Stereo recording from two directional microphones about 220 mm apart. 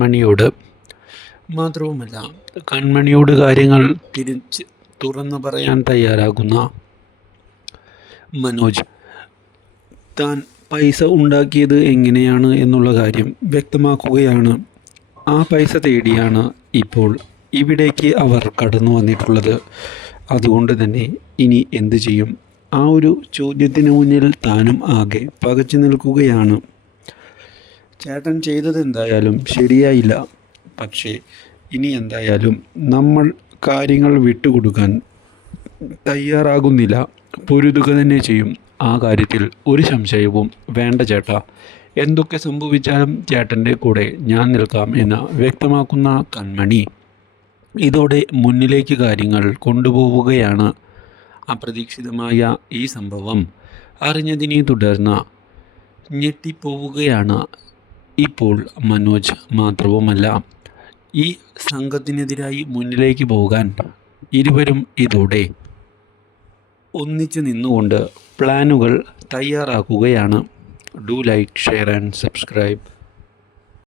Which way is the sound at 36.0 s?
40° left (ahead or behind).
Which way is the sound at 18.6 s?
45° left (ahead or behind).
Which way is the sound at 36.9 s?
45° left (ahead or behind).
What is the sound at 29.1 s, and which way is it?
Speech, 40° left (ahead or behind).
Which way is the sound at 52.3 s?
40° left (ahead or behind).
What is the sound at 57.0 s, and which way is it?
Speech, 40° left (ahead or behind).